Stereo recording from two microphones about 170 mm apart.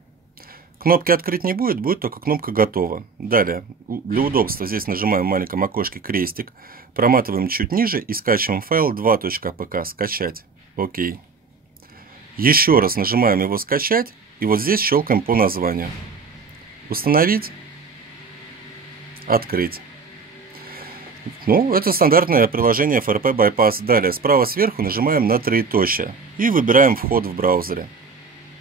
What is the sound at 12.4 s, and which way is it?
Speech, 60° right (ahead or behind).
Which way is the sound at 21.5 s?
60° right (ahead or behind).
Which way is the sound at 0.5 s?
60° right (ahead or behind).